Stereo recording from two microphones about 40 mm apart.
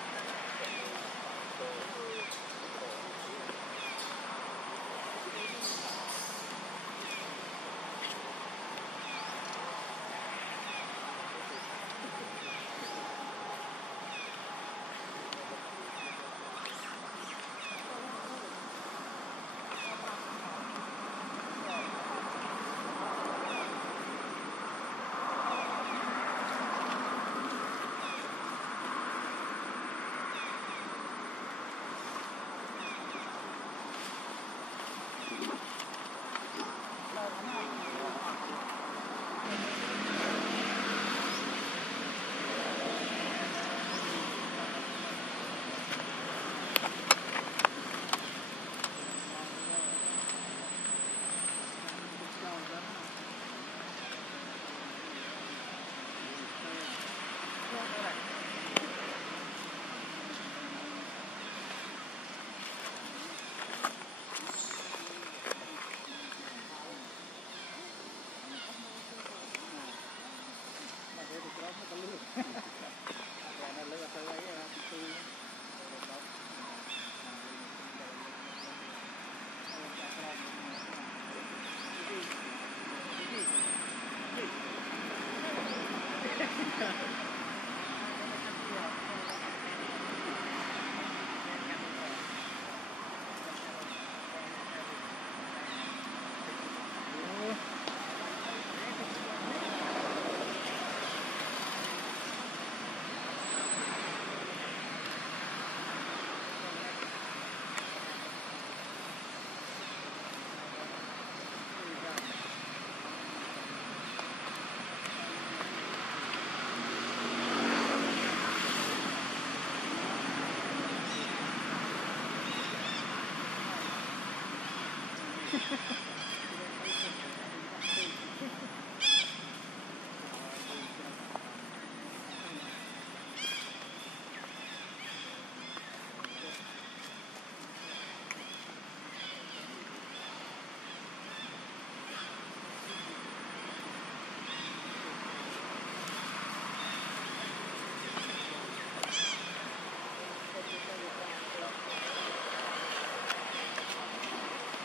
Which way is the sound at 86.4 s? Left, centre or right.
Centre.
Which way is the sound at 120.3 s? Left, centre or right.
Centre.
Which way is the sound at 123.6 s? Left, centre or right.
Left.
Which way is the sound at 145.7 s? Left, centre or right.
Left.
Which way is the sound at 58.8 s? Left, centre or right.
Left.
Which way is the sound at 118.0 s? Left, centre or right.
Centre.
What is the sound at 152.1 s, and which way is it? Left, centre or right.
Vehicle, left.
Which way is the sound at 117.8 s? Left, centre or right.
Centre.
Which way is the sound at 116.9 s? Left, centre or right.
Centre.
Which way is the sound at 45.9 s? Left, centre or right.
Left.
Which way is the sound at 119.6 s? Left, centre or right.
Left.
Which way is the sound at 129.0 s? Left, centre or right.
Right.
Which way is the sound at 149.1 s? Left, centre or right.
Right.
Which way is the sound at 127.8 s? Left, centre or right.
Right.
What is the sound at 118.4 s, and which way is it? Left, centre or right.
Vehicle, left.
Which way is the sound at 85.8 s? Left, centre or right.
Centre.